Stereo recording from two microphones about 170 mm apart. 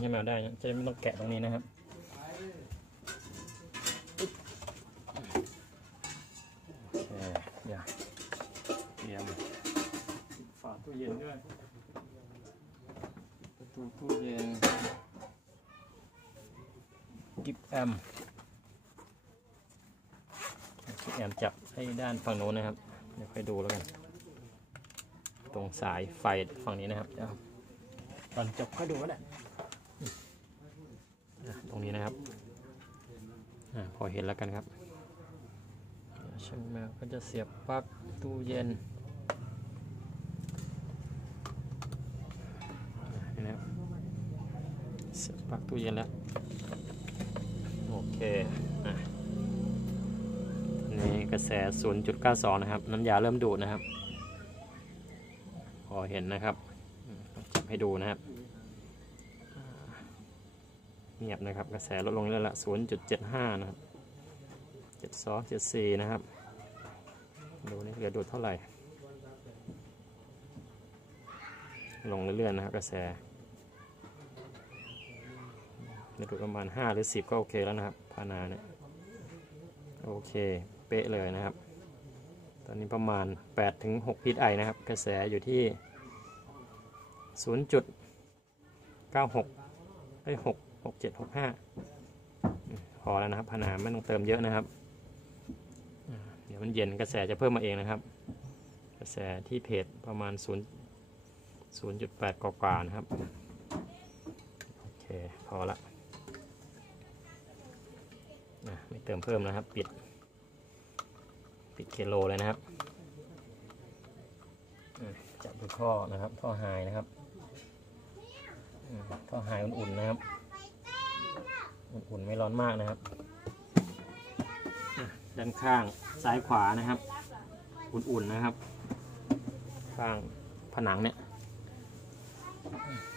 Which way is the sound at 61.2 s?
10° left (ahead or behind).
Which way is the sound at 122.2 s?
15° left (ahead or behind).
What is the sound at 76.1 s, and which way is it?
Speech, 15° left (ahead or behind).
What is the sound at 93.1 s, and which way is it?
Speech, 15° left (ahead or behind).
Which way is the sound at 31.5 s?
10° right (ahead or behind).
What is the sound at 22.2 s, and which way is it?
Speech, 5° left (ahead or behind).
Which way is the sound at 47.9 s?
5° left (ahead or behind).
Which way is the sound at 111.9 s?
5° left (ahead or behind).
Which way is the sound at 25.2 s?
5° left (ahead or behind).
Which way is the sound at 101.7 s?
5° left (ahead or behind).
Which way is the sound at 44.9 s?
Centre (ahead or behind).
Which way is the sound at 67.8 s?
15° left (ahead or behind).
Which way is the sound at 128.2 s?
Centre (ahead or behind).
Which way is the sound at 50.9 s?
10° left (ahead or behind).